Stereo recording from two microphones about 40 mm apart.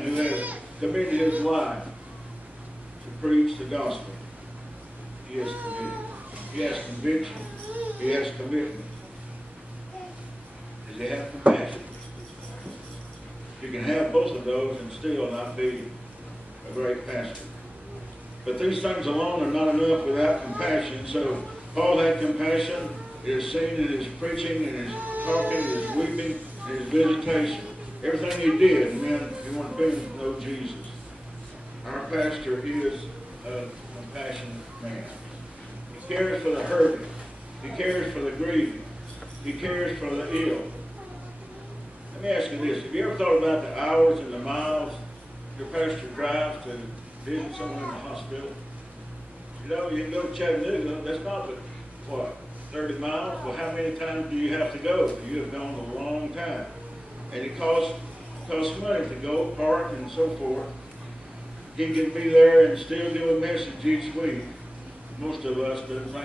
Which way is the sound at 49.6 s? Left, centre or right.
Centre.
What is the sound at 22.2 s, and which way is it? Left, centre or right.
A man's voice, centre.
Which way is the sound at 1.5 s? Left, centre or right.
Centre.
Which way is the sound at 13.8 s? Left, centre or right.
Centre.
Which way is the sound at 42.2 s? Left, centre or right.
Centre.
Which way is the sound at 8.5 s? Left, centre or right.
Right.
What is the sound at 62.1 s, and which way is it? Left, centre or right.
A man's voice, centre.